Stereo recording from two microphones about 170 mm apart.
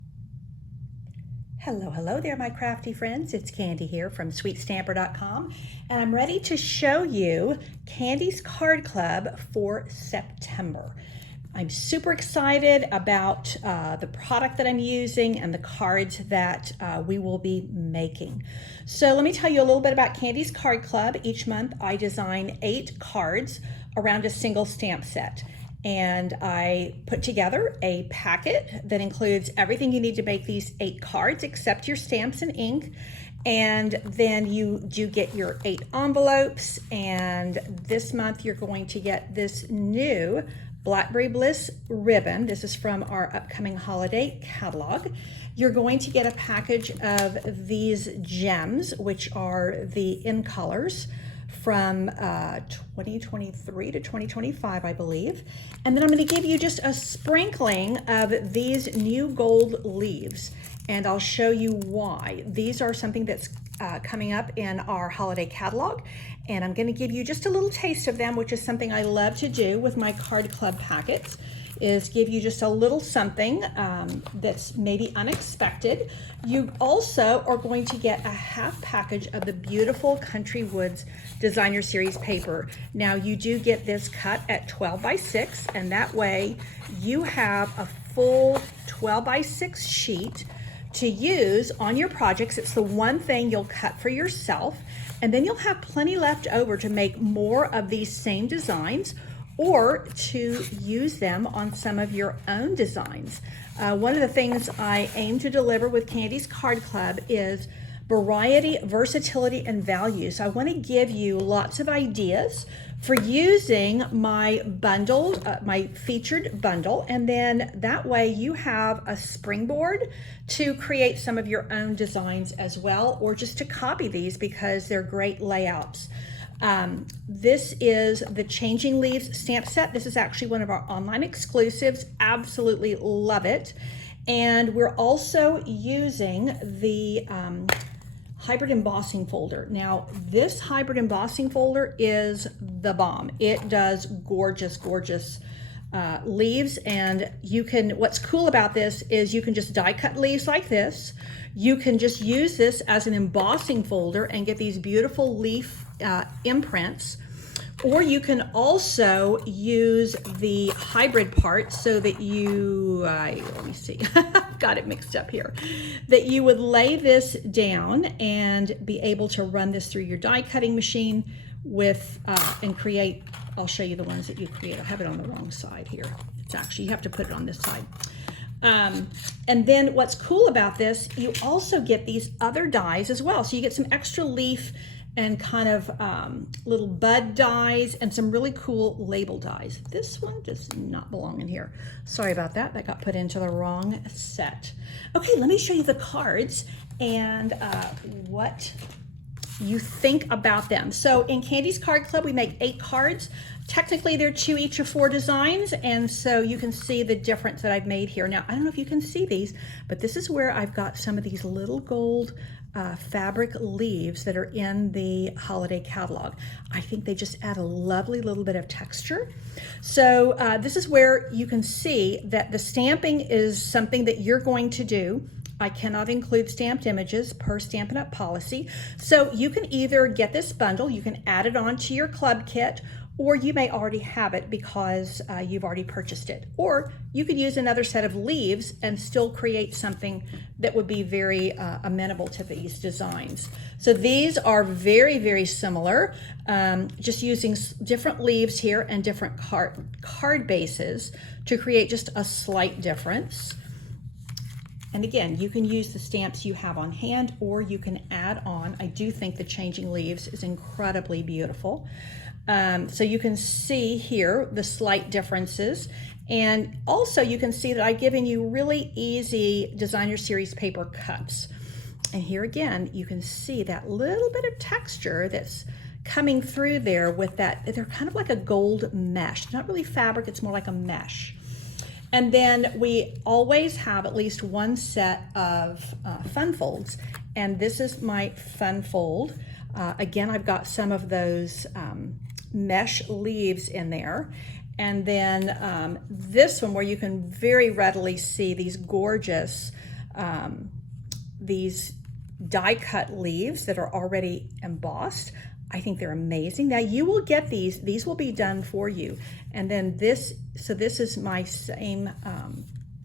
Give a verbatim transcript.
Hello, hello there, my crafty friends. It's Candy here from Sweet Stamper dot com, and I'm ready to show you Candy's Card Club for September. I'm super excited about uh, the product that I'm using and the cards that uh, we will be making. So let me tell you a little bit about Candy's Card Club. Each month I design eight cards around a single stamp set. And I put together a packet that includes everything you need to make these eight cards except your stamps and ink. And then you do get your eight envelopes. And this month you're going to get this new Blackberry Bliss ribbon. This is from our upcoming holiday catalog. You're going to get a package of these gems, which are the in colors from uh, twenty twenty-three to twenty twenty-five, I believe. And then I'm going to give you just a sprinkling of these new gold leaves, and I'll show you why. These are something that's uh, coming up in our holiday catalog, and I'm going to give you just a little taste of them, which is something I love to do with my card club packets, is give you just a little something um, that's maybe unexpected. You also are going to get a half package of the beautiful Country Woods Designer Series paper. Now you do get this cut at twelve by six, and that way you have a full twelve by six sheet to use on your projects. It's the one thing you'll cut for yourself, and then you'll have plenty left over to make more of these same designs, or to use them on some of your own designs. Uh, one of the things I aim to deliver with Candy's Card Club is variety, versatility, and value. So I want to give you lots of ideas for using my bundled, uh, my featured bundle, and then that way you have a springboard to create some of your own designs as well, or just to copy these because they're great layouts. Um, this is the Changing Leaves stamp set. This is actually one of our online exclusives. Absolutely love it. And we're also using the um, hybrid embossing folder. Now, this hybrid embossing folder is the bomb. It does gorgeous, gorgeous uh, leaves. And you can, what's cool about this is you can just die cut leaves like this. You can just use this as an embossing folder and get these beautiful leaf Uh, imprints Or you can also use the hybrid part so that you, uh, let me see, got it mixed up here, that you would lay this down and be able to run this through your die cutting machine with, uh, and create, I'll show you the ones that you create. I have it on the wrong side here. It's actually, you have to put it on this side. Um, and then what's cool about this, you also get these other dies as well. So you get some extra leaf and kind of um, little bud dies and some really cool label dies. This one does not belong in here. Sorry about that, that got put into the wrong set. Okay, let me show you the cards and uh, what you think about them. So in Candy's Card Club, we make eight cards. Technically, they're two each of four designs, and so you can see the difference that I've made here. Now, I don't know if you can see these, but this is where I've got some of these little gold uh, fabric leaves that are in the holiday catalog. I think they just add a lovely little bit of texture. So uh, this is where you can see that the stamping is something that you're going to do. I cannot include stamped images per Stampin' Up! Policy. So you can either get this bundle, you can add it on to your club kit, or you may already have it because uh, you've already purchased it. Or you could use another set of leaves and still create something that would be very uh, amenable to these designs. So these are very, very similar, um, just using different leaves here and different card, card bases to create just a slight difference. And again, you can use the stamps you have on hand, or you can add on. I do think the changing leaves is incredibly beautiful. Um, so you can see here the slight differences. And also you can see that I've given you really easy Designer Series paper cuts. And here again, you can see that little bit of texture that's coming through there with that. They're kind of like a gold mesh, not really fabric, it's more like a mesh. And then we always have at least one set of uh, fun folds. And this is my fun fold. Uh, again, I've got some of those um, mesh leaves in there. And then um, this one where you can very readily see these gorgeous, um, these die cut leaves that are already embossed. I think they're amazing. Now you will get these, these will be done for you. And then this, so this is my same um,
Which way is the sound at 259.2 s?
25° left (ahead or behind).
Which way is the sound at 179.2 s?
35° left (ahead or behind).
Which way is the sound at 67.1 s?
10° left (ahead or behind).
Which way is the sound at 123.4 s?
15° left (ahead or behind).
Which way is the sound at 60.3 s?
20° left (ahead or behind).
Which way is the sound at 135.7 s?
40° left (ahead or behind).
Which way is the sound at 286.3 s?
20° left (ahead or behind).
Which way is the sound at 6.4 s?
15° left (ahead or behind).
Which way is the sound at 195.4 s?
40° left (ahead or behind).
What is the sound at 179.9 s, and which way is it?
Speech, 40° left (ahead or behind).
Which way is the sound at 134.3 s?
20° left (ahead or behind).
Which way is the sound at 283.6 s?
25° left (ahead or behind).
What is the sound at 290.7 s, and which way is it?
A woman's voice, 20° left (ahead or behind).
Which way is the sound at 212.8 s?
20° left (ahead or behind).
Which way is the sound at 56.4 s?
30° left (ahead or behind).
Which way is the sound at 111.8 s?
20° left (ahead or behind).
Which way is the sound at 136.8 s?
25° left (ahead or behind).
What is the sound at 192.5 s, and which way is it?
A woman's voice, 25° left (ahead or behind).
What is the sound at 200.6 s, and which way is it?
Speech, 30° left (ahead or behind).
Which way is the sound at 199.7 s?
20° left (ahead or behind).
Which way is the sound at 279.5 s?
25° left (ahead or behind).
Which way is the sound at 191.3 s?
20° left (ahead or behind).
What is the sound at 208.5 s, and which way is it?
A woman's voice, 25° left (ahead or behind).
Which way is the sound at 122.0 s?
35° left (ahead or behind).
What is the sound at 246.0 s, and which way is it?
A woman's voice, 20° left (ahead or behind).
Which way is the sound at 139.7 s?
35° left (ahead or behind).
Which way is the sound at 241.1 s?
20° left (ahead or behind).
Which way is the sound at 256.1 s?
30° left (ahead or behind).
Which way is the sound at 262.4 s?
20° left (ahead or behind).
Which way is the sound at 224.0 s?
20° left (ahead or behind).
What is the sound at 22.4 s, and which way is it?
A woman's voice, 15° left (ahead or behind).